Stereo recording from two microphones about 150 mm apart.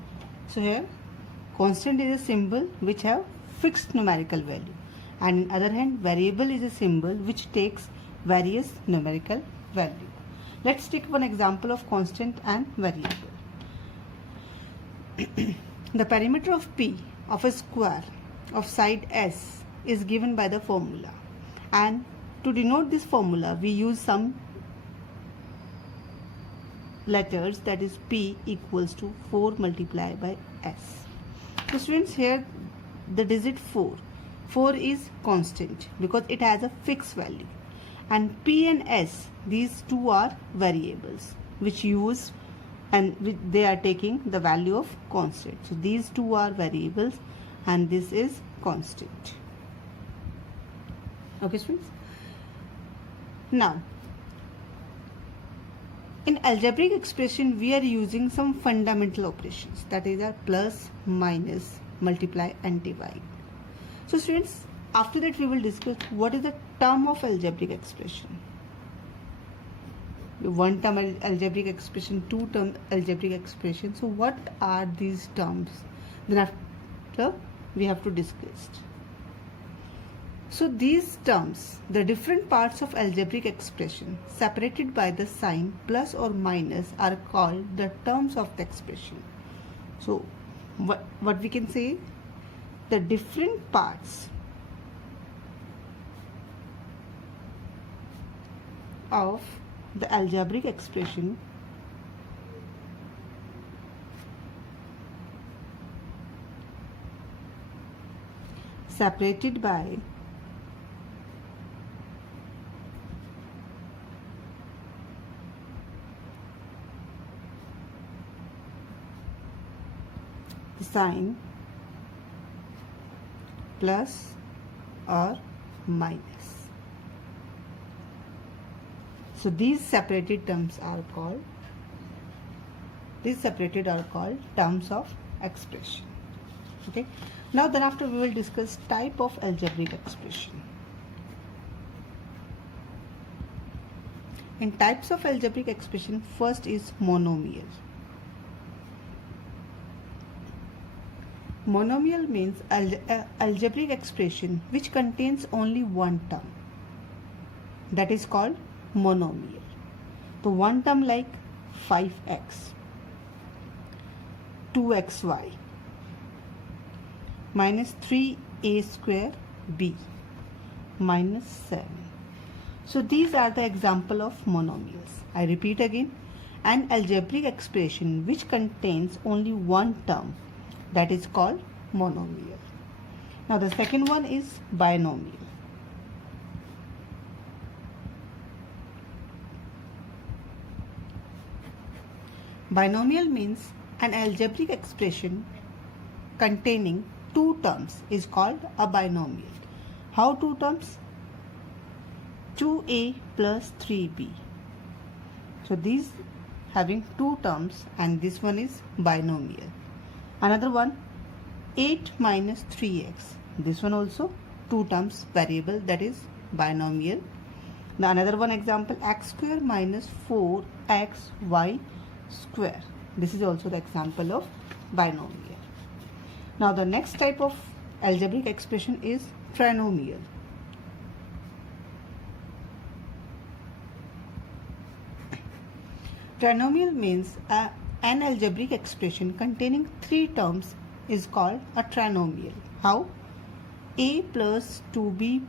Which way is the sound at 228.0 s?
50° left (ahead or behind).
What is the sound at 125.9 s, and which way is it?
A woman's voice, 90° left.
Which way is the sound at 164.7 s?
45° left (ahead or behind).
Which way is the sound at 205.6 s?
40° left (ahead or behind).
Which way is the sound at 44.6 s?
45° left (ahead or behind).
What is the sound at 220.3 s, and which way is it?
A woman's voice, 35° left (ahead or behind).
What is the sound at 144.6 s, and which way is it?
A woman's voice, 60° left (ahead or behind).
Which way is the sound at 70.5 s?
50° left (ahead or behind).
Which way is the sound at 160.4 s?
50° left (ahead or behind).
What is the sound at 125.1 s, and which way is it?
Speech, 80° left.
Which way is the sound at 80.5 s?
75° left (ahead or behind).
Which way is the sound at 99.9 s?
45° left (ahead or behind).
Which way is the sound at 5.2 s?
55° left (ahead or behind).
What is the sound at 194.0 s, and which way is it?
A woman's voice, 60° left (ahead or behind).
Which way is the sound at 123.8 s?
50° left (ahead or behind).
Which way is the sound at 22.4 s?
50° left (ahead or behind).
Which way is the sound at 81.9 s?
65° left (ahead or behind).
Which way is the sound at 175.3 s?
55° left (ahead or behind).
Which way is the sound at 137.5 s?
55° left (ahead or behind).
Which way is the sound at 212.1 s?
55° left (ahead or behind).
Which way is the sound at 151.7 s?
70° left (ahead or behind).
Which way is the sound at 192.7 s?
65° left (ahead or behind).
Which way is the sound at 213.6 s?
35° left (ahead or behind).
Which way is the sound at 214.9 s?
60° left (ahead or behind).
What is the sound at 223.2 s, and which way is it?
Speech, 40° left (ahead or behind).